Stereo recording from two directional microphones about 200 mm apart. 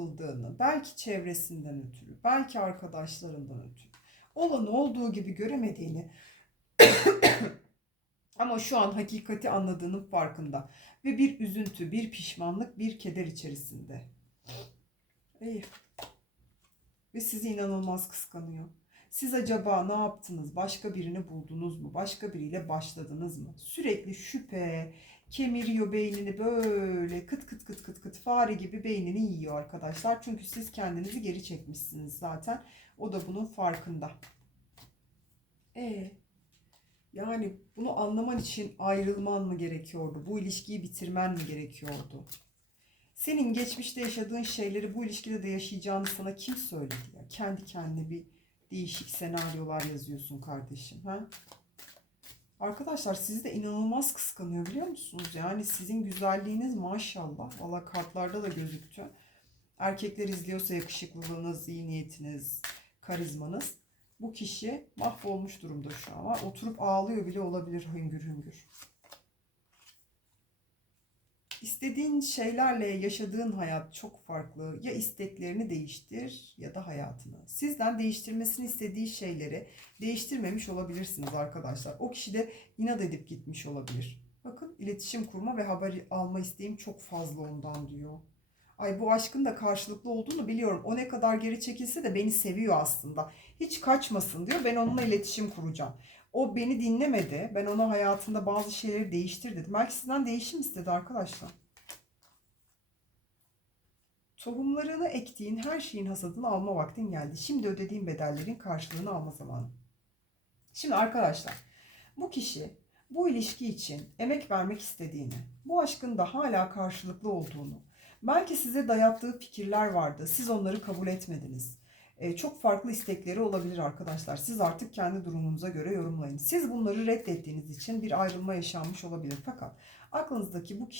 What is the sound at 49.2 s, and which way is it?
Speech, 40° left (ahead or behind).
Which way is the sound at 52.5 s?
35° left (ahead or behind).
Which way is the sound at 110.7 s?
35° left (ahead or behind).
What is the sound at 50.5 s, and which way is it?
Speech, 35° left (ahead or behind).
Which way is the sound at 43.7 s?
35° left (ahead or behind).